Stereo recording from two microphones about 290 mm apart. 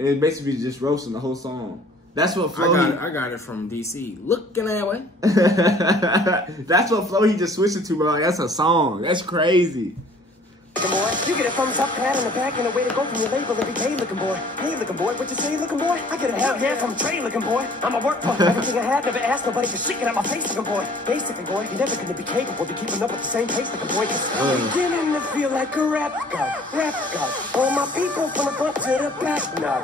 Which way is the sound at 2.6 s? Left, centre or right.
Centre.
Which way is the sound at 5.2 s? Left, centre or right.
Centre.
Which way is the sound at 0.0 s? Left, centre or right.
Centre.